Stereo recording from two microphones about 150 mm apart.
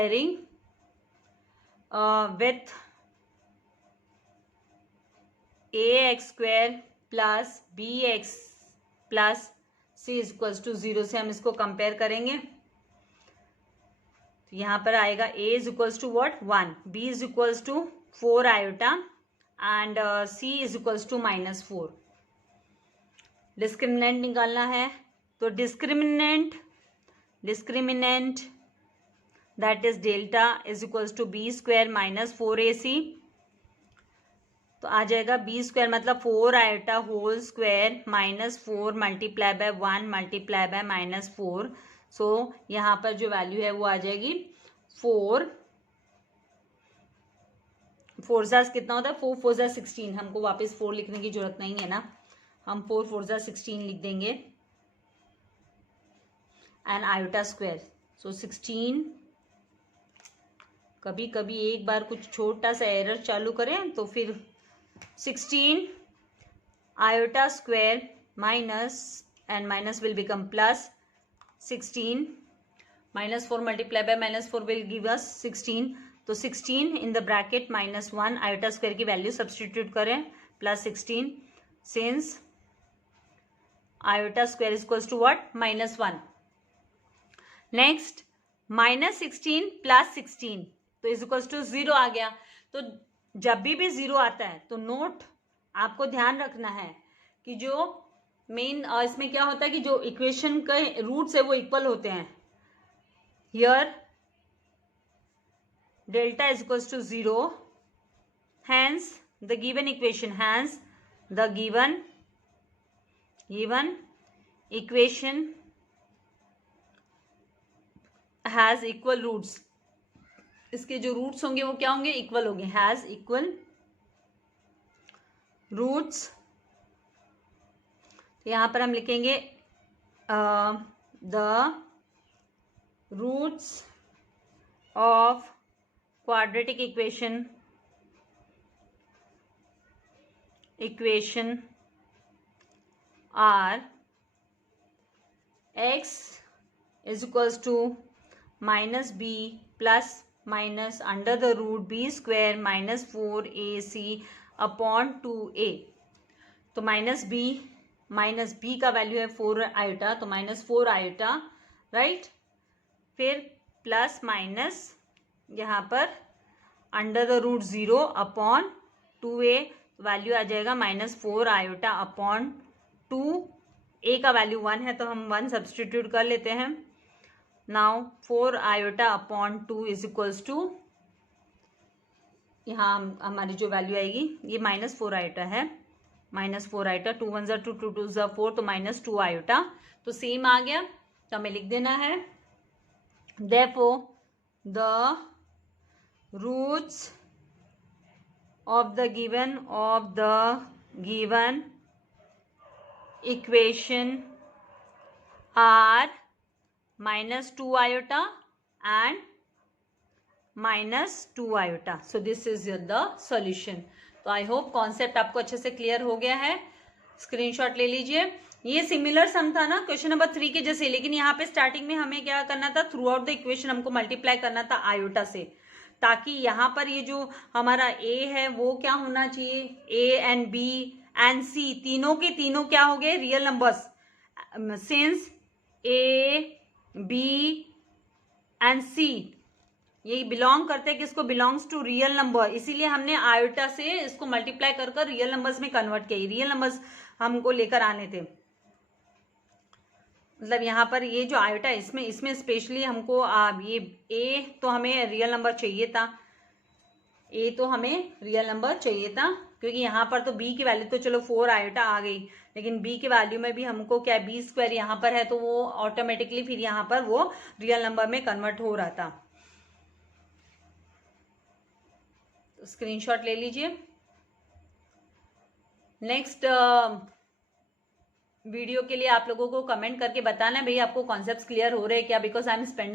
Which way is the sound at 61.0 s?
30° right (ahead or behind).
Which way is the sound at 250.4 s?
10° right (ahead or behind).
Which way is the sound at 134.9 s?
15° right (ahead or behind).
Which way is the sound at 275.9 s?
5° right (ahead or behind).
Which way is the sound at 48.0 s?
20° right (ahead or behind).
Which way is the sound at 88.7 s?
5° right (ahead or behind).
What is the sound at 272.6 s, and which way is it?
A woman's voice, 5° right (ahead or behind).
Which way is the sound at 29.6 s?
15° right (ahead or behind).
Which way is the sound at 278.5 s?
10° right (ahead or behind).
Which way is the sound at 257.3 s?
20° right (ahead or behind).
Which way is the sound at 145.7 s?
20° right (ahead or behind).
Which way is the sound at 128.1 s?
20° right (ahead or behind).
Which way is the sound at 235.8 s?
10° right (ahead or behind).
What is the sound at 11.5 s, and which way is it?
Speech, 10° right (ahead or behind).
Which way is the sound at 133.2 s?
30° right (ahead or behind).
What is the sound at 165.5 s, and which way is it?
A woman's voice, 15° right (ahead or behind).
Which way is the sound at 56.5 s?
25° right (ahead or behind).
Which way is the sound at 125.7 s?
20° right (ahead or behind).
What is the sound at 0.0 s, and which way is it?
Speech, 15° right (ahead or behind).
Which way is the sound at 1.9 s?
25° right (ahead or behind).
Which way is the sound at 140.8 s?
15° right (ahead or behind).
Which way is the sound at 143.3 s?
10° right (ahead or behind).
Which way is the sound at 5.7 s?
15° right (ahead or behind).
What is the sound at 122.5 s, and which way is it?
A woman's voice, 15° right (ahead or behind).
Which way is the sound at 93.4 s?
15° right (ahead or behind).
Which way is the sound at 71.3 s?
20° right (ahead or behind).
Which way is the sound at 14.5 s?
15° right (ahead or behind).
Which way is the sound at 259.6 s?
10° right (ahead or behind).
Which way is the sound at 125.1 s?
20° right (ahead or behind).